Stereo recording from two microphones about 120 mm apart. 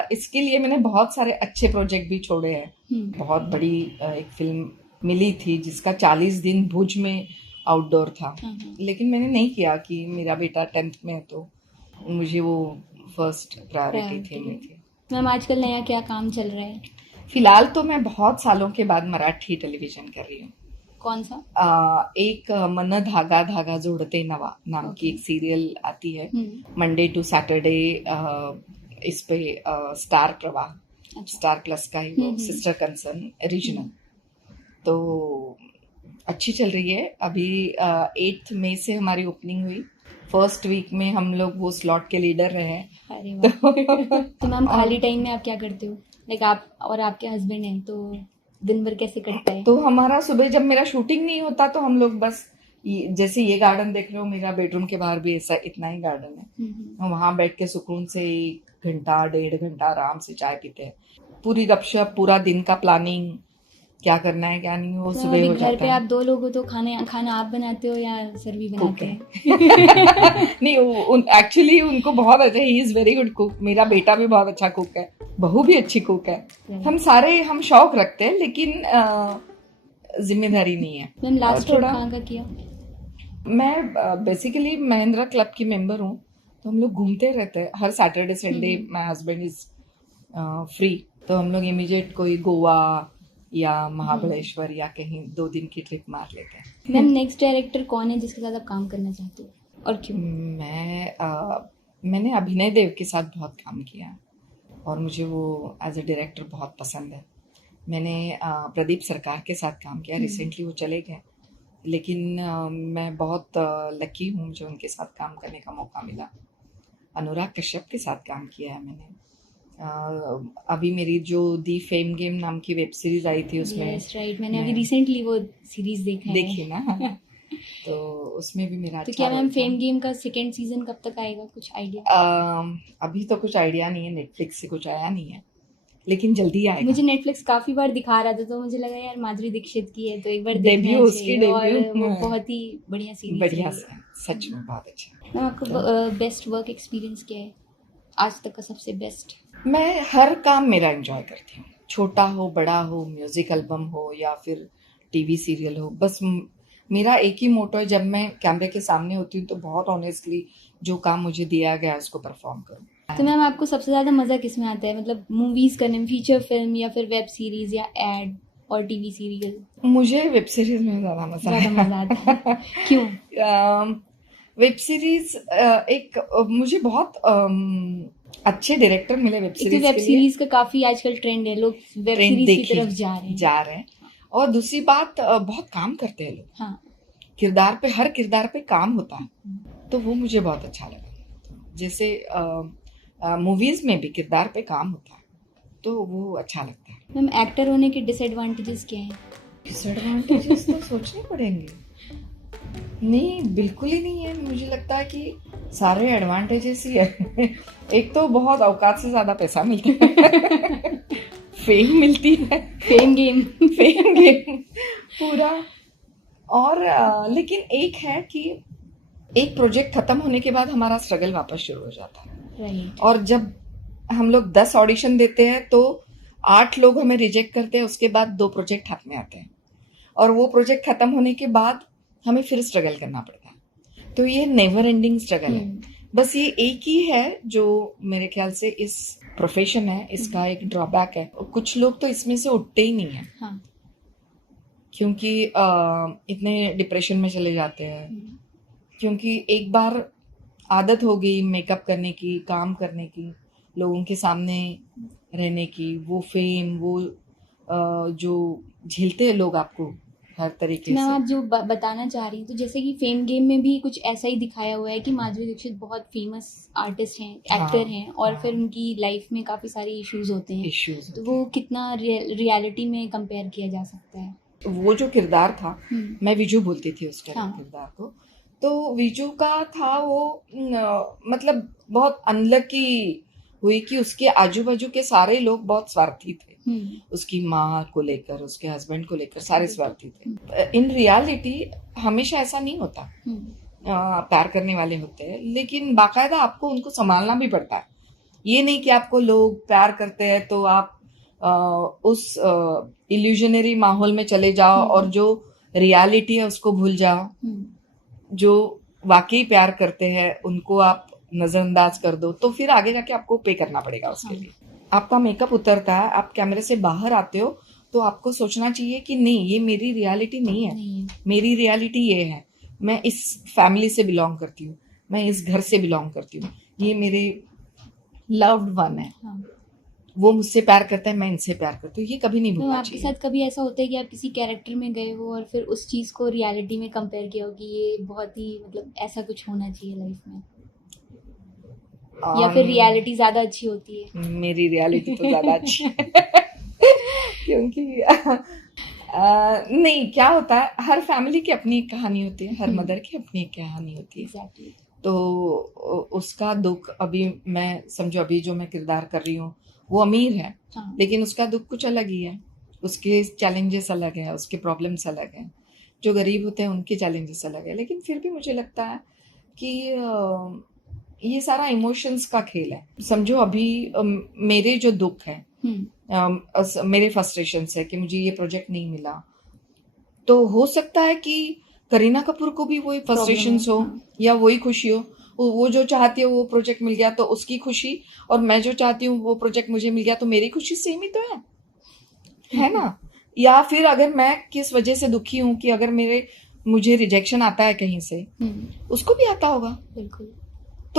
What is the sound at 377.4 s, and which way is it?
Speech, 60° right (ahead or behind).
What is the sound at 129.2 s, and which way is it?
A woman's voice, 50° left (ahead or behind).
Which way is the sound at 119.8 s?
60° right (ahead or behind).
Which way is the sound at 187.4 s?
60° right (ahead or behind).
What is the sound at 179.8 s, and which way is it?
A woman's voice, 50° left (ahead or behind).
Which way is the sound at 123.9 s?
45° left (ahead or behind).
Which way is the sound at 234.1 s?
70° right (ahead or behind).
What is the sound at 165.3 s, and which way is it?
A woman's voice, 45° left (ahead or behind).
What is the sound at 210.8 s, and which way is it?
A woman's voice, 55° right (ahead or behind).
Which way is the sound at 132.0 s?
65° right (ahead or behind).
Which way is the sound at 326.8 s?
75° right (ahead or behind).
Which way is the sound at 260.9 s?
50° left (ahead or behind).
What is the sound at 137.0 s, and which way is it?
A woman's voice, 50° left (ahead or behind).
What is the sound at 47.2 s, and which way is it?
Speech, 40° left (ahead or behind).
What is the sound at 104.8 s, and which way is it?
Speech, 65° right (ahead or behind).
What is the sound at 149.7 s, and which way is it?
A woman's voice, 65° right (ahead or behind).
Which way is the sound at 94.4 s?
55° right (ahead or behind).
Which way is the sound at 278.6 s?
75° right (ahead or behind).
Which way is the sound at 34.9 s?
55° right (ahead or behind).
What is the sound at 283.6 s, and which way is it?
Speech, 60° right (ahead or behind).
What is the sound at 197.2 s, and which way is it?
A woman's voice, 50° left (ahead or behind).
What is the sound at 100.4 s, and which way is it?
Speech, 60° right (ahead or behind).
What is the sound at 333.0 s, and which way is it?
A woman's voice, 45° left (ahead or behind).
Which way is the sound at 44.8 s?
50° left (ahead or behind).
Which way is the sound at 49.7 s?
65° right (ahead or behind).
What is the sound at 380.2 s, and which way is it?
Speech, 55° right (ahead or behind).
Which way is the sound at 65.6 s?
50° left (ahead or behind).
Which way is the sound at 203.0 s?
65° right (ahead or behind).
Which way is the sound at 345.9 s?
50° right (ahead or behind).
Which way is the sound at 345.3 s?
60° right (ahead or behind).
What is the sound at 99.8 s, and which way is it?
Speech, 50° left (ahead or behind).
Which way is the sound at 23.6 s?
55° right (ahead or behind).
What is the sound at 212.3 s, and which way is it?
Hands, 55° right (ahead or behind).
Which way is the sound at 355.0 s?
60° right (ahead or behind).